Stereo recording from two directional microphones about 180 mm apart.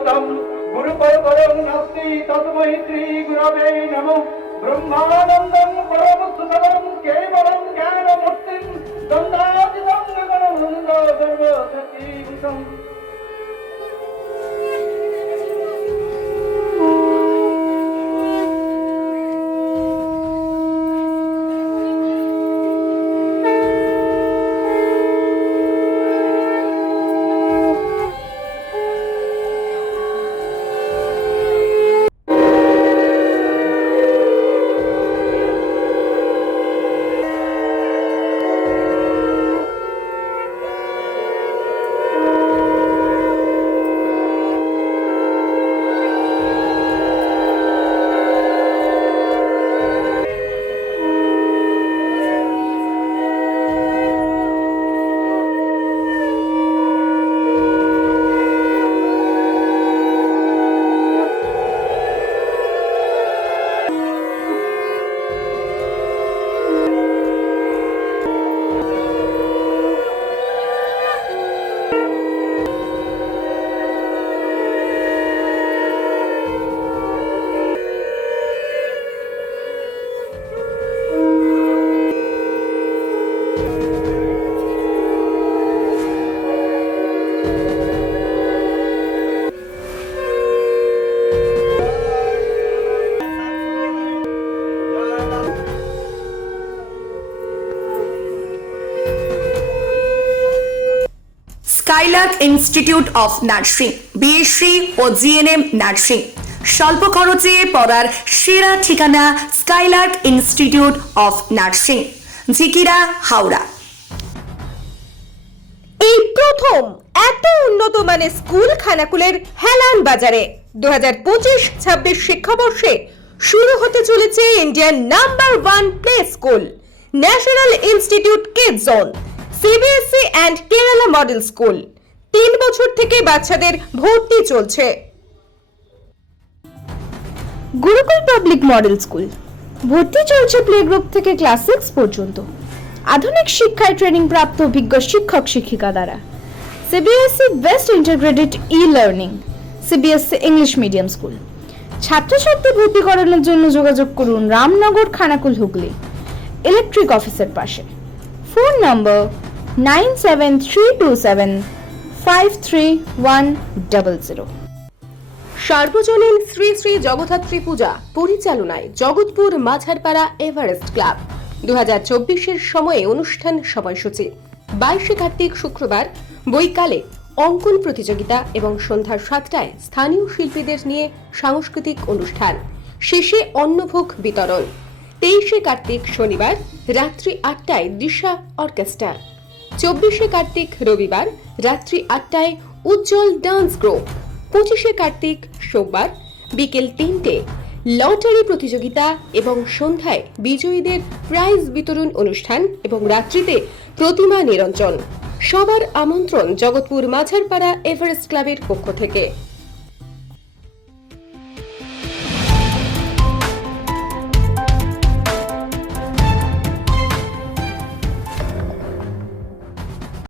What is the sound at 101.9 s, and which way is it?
A woman's voice, 10° right (ahead or behind).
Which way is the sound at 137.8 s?
Centre (ahead or behind).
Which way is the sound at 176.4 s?
25° left (ahead or behind).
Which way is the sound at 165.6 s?
5° left (ahead or behind).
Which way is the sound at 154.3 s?
5° left (ahead or behind).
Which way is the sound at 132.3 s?
25° left (ahead or behind).